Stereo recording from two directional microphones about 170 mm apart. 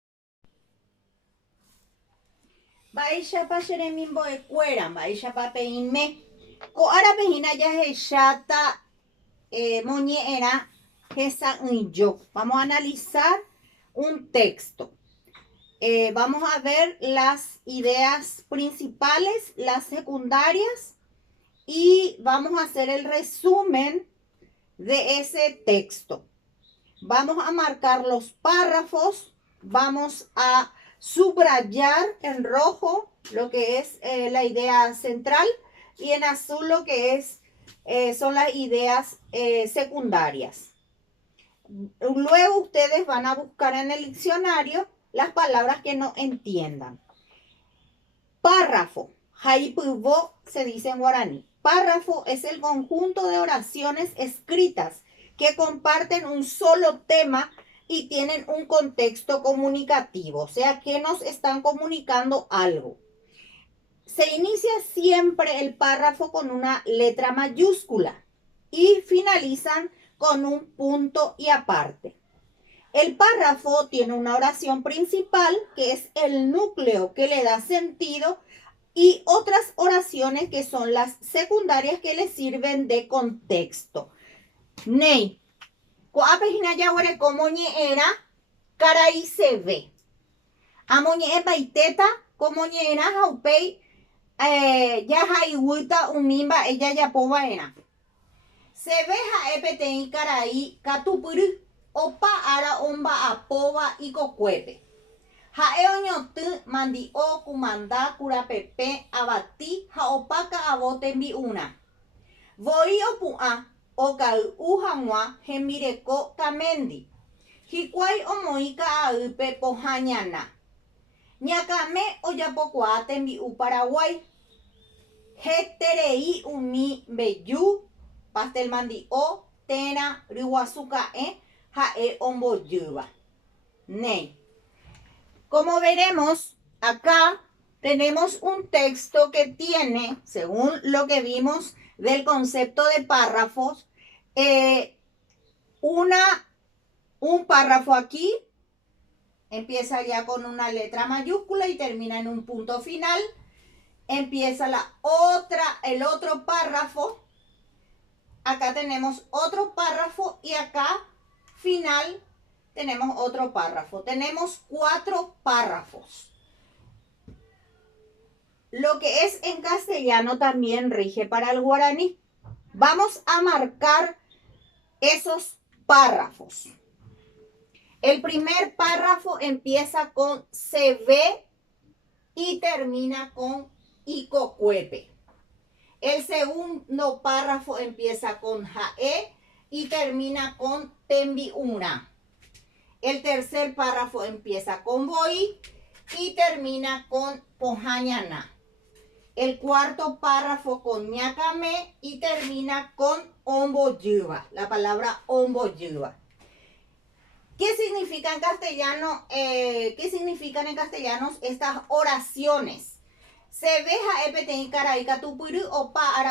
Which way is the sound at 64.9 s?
25° left (ahead or behind).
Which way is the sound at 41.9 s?
25° left (ahead or behind).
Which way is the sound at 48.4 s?
25° left (ahead or behind).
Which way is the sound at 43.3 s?
25° left (ahead or behind).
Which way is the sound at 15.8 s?
25° left (ahead or behind).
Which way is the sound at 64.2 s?
25° left (ahead or behind).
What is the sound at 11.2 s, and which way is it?
A woman's voice, 25° left (ahead or behind).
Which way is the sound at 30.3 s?
25° left (ahead or behind).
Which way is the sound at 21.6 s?
25° left (ahead or behind).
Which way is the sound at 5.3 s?
25° left (ahead or behind).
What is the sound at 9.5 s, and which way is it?
A woman's voice, 30° left (ahead or behind).